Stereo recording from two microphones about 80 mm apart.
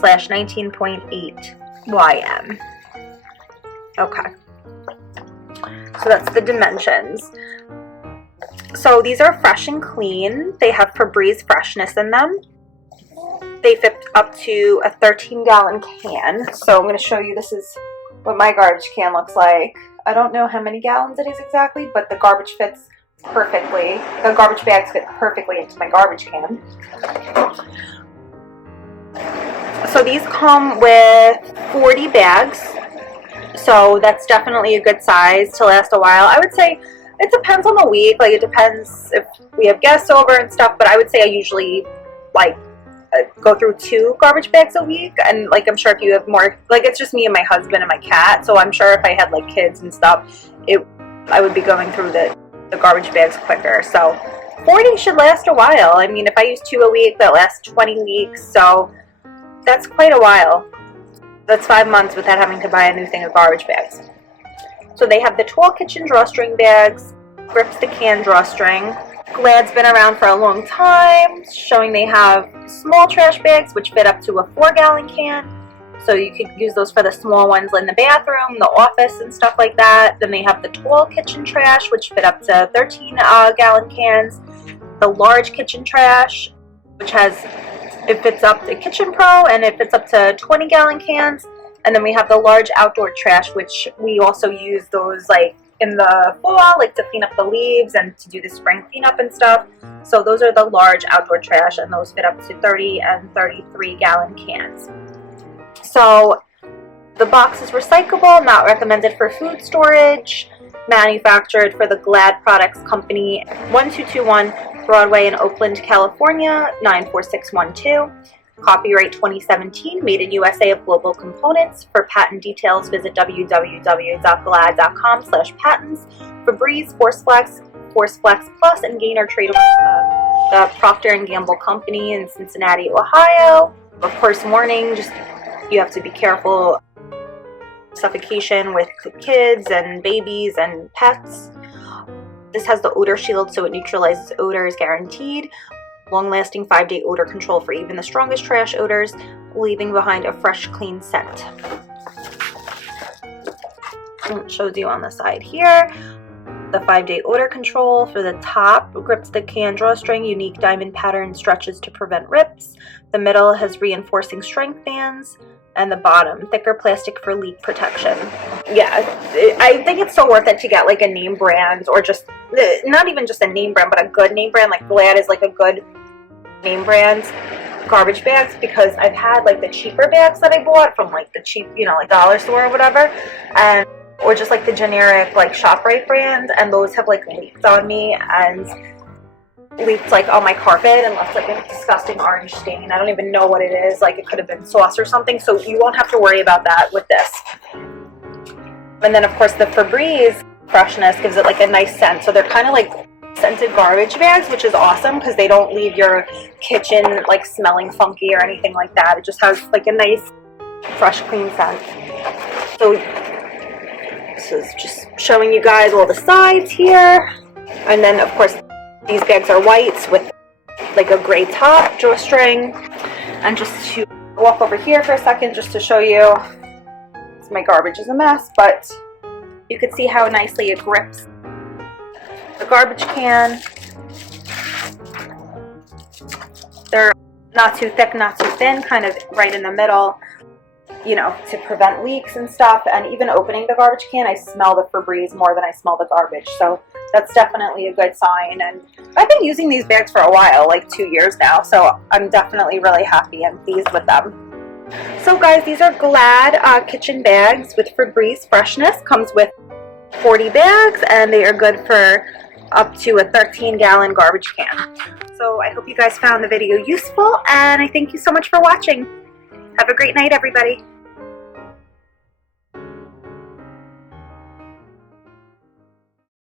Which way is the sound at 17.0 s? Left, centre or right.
Right.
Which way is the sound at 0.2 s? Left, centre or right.
Centre.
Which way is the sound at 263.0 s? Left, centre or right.
Right.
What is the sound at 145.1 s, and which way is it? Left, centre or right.
Speech, centre.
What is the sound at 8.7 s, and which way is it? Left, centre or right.
Speech, centre.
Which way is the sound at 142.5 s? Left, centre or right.
Centre.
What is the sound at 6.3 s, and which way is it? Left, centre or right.
Speech, centre.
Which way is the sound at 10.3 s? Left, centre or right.
Centre.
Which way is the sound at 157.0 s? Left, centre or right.
Centre.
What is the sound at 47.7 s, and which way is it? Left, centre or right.
A woman's voice, centre.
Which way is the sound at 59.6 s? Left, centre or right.
Centre.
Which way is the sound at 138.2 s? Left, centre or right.
Centre.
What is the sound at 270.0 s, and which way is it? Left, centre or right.
A woman's voice, centre.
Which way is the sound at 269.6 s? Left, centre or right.
Centre.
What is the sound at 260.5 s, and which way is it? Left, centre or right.
Speech, centre.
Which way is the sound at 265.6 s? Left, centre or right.
Centre.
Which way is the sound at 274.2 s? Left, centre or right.
Right.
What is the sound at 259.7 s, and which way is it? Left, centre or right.
Music, centre.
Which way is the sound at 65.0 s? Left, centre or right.
Centre.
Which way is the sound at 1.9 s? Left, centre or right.
Right.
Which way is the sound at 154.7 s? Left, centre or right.
Centre.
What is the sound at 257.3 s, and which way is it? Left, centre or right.
Speech, centre.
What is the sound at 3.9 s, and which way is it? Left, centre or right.
Speech, centre.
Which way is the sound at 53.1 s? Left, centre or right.
Centre.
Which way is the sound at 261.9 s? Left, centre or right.
Centre.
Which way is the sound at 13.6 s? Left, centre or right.
Centre.